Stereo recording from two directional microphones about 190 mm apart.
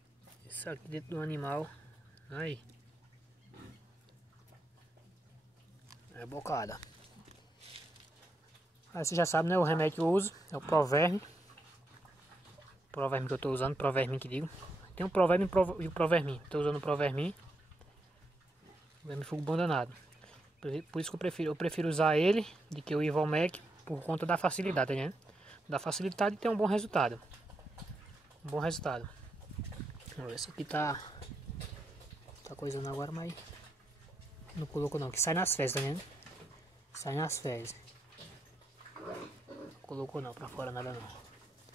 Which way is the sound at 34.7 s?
15° left (ahead or behind).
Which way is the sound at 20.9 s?
5° left (ahead or behind).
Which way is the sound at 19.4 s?
5° left (ahead or behind).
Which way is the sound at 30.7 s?
15° left (ahead or behind).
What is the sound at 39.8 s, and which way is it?
Speech, 5° left (ahead or behind).